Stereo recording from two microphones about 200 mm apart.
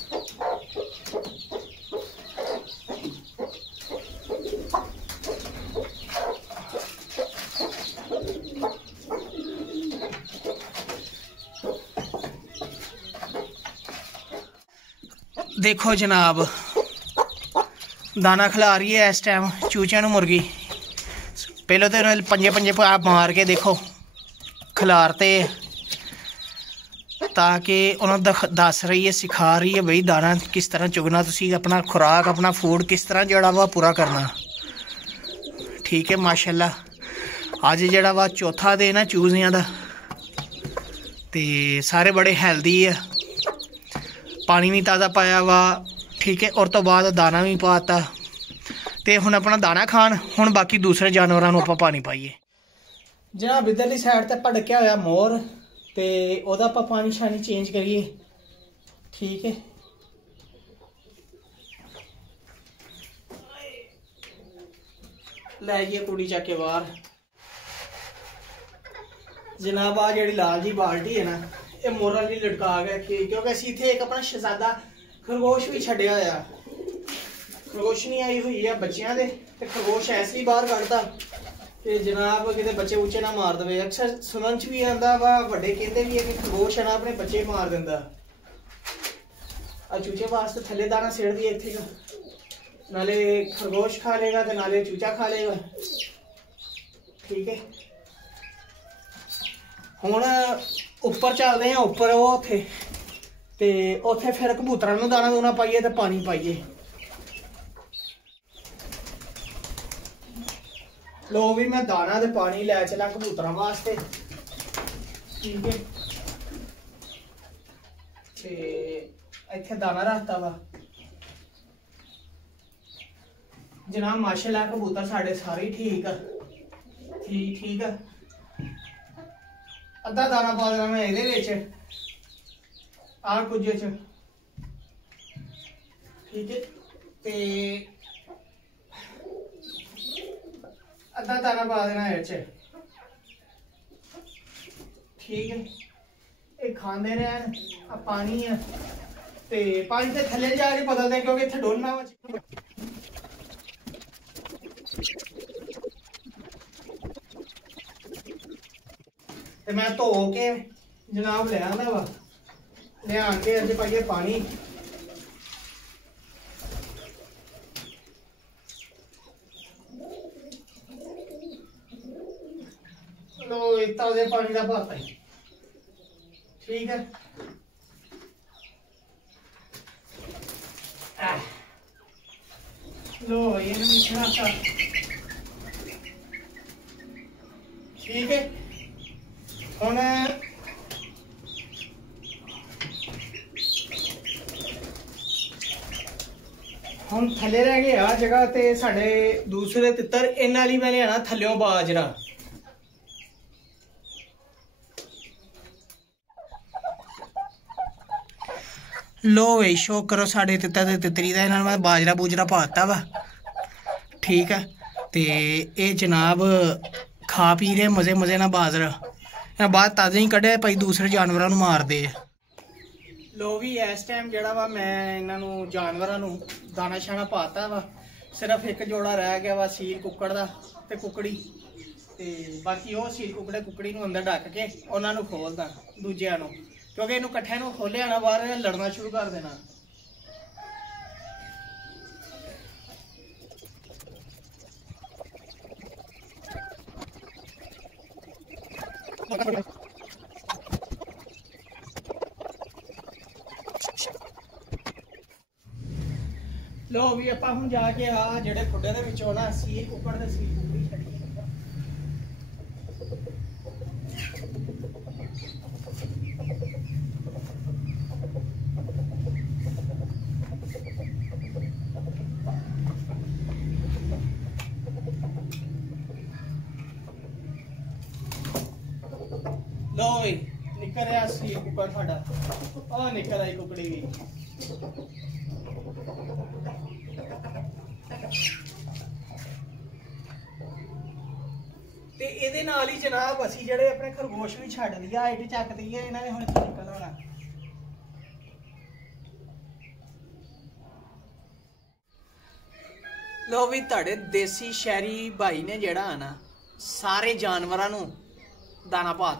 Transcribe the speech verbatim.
देखो जनाब दाना खिला रही है इस टाइम चूचियां मुर्गी। पहले तो इन्होंने पंजे पंजे मार के देखो खिलारते ताकि उन्होंने दस रही है सिखा रही है बई दाना किस तरह चुगना, तुसी अपना खुराक अपना फूड किस तरह जड़ा वा पूरा करना। ठीक है माशाल्लाह। अज जड़ा वा चौथा दिन है चूजियां दा ते सारे बड़े हैल्दी है। पानी भी ताज़ा पाया वा ठीक है, और तो बाद दाना भी पाता तो हुण अपना दाना खान। हुण बाकी दूसरे जानवरों को पानी पाइए। जनाब इधरली साइड ते भड़किया होया मोर ते ओहदा आपां पानी शानी चेंज करिए। ठीक है लै जाइए कुड़ी चक के बाहर। जनाब आ जी लाल जी बाल्टी है ना ये मोरा नहीं लटका गया क्योंकि असीं इत्थे एक अपना शहजादा खरगोश भी छड्डिया होया। खरगोशनी आई हुई है बच्चियां दे ते खरगोश ऐसे ही बाहर कढ़दा ते जनाब किते बच्चे बुच्चे ना मार दे। अक्सर सुनन च भी आंदा वा वड्डे कहते भी है कि खरगोश है ना अपने बच्चे मार दिंदा। आ चूचे वास्ते थल्ले दाना सेड़ दिए इत्थे का, नाले खरगोश खा लेगा ते नाले चूचा खा लेगा। ठीक है हुण उपर चलते हैं उपर वो उथे ते उथे फिर कबूतरां नूं दाना दूना पाइए ते पानी पाइए। लो भी मैं दाना ते पानी लै चला कबूतरां वास्ते। ठीक है ते इत्थे दाना रखता वा जनाब माशाल्लाह। कबूतर साढ़े सारे ठीक है ठीक ठीक है। अद्धा दाना पा देना मैं इहदे विच आ कुझे च। ठीक है ते अद्धा दाना पा देना इह च। ठीक है ये खांदे रहन। आ पानी है ते पानी ते थल्ले जाके बदलदे क्योंकि इत्थे डोलना वा। ते मैं धो के जनाब ले आंदा वा लिया के अज पाइए पानी। लो ताजे पानी का भाता ही ठीक है। लो ये मिश्रण सा ठीक है। हुण हम थले रह गए आ जगह ते साडे दूसरे तितर इन्हां लई मैं लियाना थल्लों बाजरा। लो भाई शो करो साढ़े तितर ते तितरी दा इन्हां मैं बाजरा बूजरा पाता वा ठीक है। ते ये जनाब खा पी रहे मजे मजे ना बाजरा बाद ताजे ही कढ़े भाई दूसरे जानवरों नूं मार दे। लो भी इस टाइम जड़ा वा मैं इन्हों जानवरों नूं दाना शाना पाता वा। सिर्फ एक जोड़ा रह गया वा सील कुकड़ दा ते कुकड़ी ते बाकी वो सील कुकड़े कुकड़ी नूं अंदर ढक के उन्होंने खोलदा दूजिया नूं क्योंकि इन्हू कट्ठे नूं खोलिया ना बाहर लड़ना शुरू कर देना। लो भी आपां हुण जाके आ जेड़े खुडे दे विचों ना सील कुकड़ ते सील कुकड़ी छड्डी लो भी निकल आया सील कुकड़ साडा ओ निकल आई कुकड़ी भी। ते इहदे नाल ही जनाब असी जेड़े अपने खरगोश भी छड्ड दिया हाइट चक दी है इन्हां ने हुण इत्थों निकल आना। लो भी तुहाडे देसी शहरी भाई ने जेड़ा ना सारे जानवरां नूं दाना पा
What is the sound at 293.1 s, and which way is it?
A woman's voice, 15° right (ahead or behind).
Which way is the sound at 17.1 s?
25° left (ahead or behind).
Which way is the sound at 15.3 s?
Centre (ahead or behind).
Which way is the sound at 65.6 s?
20° left (ahead or behind).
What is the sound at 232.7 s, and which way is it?
Speech, 5° right (ahead or behind).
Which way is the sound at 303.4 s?
Centre (ahead or behind).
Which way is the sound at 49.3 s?
5° right (ahead or behind).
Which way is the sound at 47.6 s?
Centre (ahead or behind).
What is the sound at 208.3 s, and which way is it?
Speech, 5° left (ahead or behind).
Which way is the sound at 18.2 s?
10° left (ahead or behind).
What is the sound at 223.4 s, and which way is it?
Speech, 10° right (ahead or behind).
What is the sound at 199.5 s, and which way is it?
Speech, centre (ahead or behind).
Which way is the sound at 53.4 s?
25° left (ahead or behind).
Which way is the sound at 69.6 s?
15° right (ahead or behind).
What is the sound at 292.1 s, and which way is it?
A woman's voice, 10° left (ahead or behind).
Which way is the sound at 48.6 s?
Centre (ahead or behind).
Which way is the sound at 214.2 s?
Centre (ahead or behind).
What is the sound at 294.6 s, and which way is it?
Speech, 5° left (ahead or behind).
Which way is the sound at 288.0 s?
50° left (ahead or behind).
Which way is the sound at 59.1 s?
25° left (ahead or behind).